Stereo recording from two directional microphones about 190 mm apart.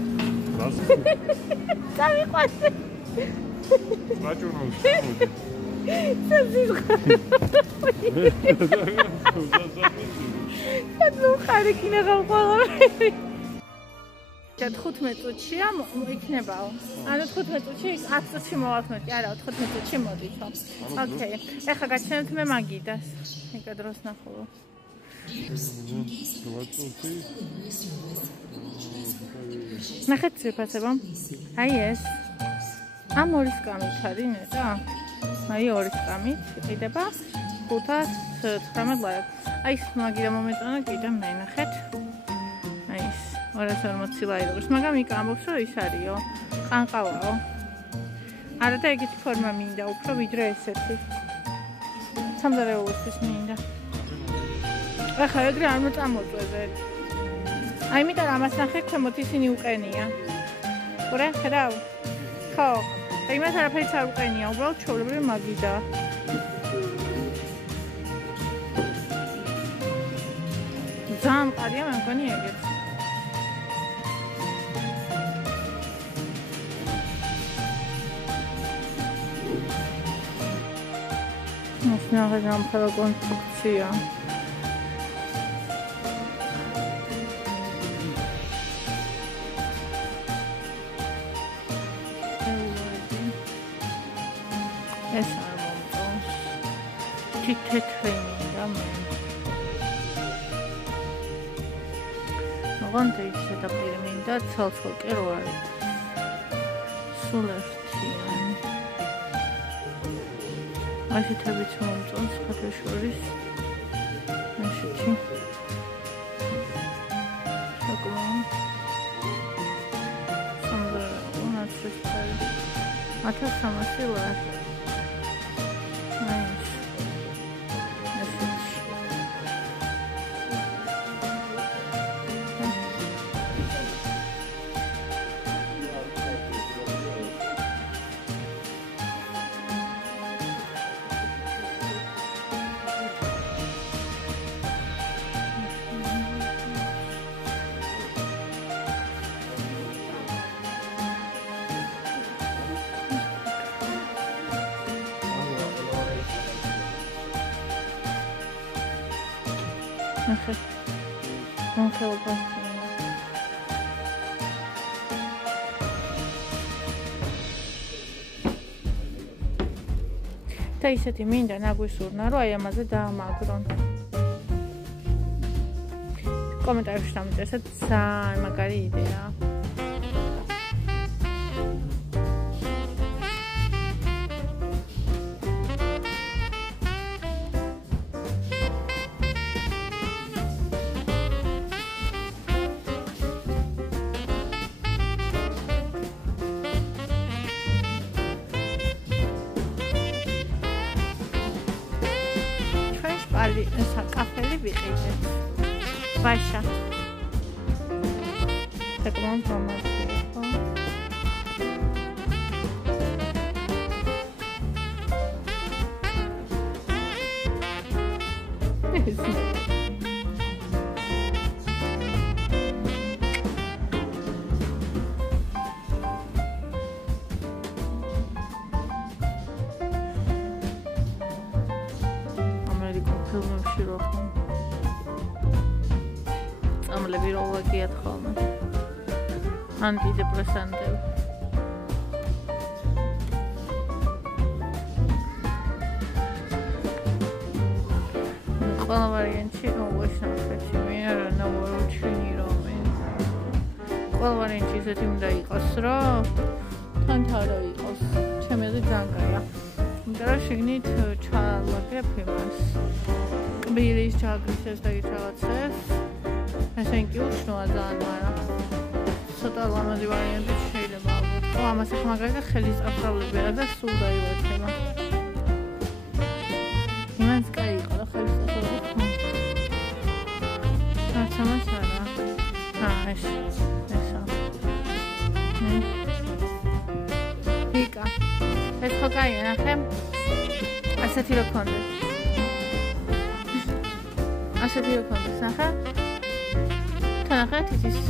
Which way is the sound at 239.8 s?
5° right (ahead or behind).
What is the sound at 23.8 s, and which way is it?
Speech, 20° right (ahead or behind).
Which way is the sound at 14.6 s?
15° right (ahead or behind).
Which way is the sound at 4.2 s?
Centre (ahead or behind).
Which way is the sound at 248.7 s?
5° right (ahead or behind).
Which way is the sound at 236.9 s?
Centre (ahead or behind).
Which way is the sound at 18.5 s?
10° right (ahead or behind).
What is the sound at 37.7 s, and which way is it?
Speech, centre (ahead or behind).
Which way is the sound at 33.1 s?
10° right (ahead or behind).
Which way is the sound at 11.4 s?
5° right (ahead or behind).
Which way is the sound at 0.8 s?
10° left (ahead or behind).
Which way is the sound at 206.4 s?
Centre (ahead or behind).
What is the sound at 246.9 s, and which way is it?
Music, centre (ahead or behind).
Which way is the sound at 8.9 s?
5° right (ahead or behind).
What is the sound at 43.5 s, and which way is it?
Speech, 5° left (ahead or behind).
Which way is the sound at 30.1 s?
10° right (ahead or behind).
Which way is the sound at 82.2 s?
5° left (ahead or behind).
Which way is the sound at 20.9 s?
15° right (ahead or behind).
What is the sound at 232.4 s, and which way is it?
Music, centre (ahead or behind).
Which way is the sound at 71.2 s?
Centre (ahead or behind).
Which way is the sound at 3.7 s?
15° left (ahead or behind).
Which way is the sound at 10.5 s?
30° right (ahead or behind).